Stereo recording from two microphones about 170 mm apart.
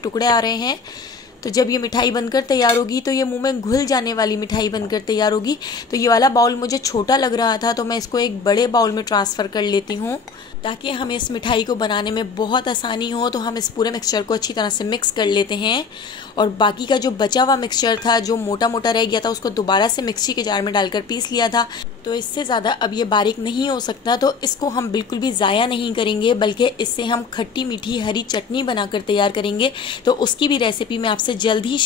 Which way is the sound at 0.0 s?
25° left (ahead or behind).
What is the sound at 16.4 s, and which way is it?
Speech, 25° left (ahead or behind).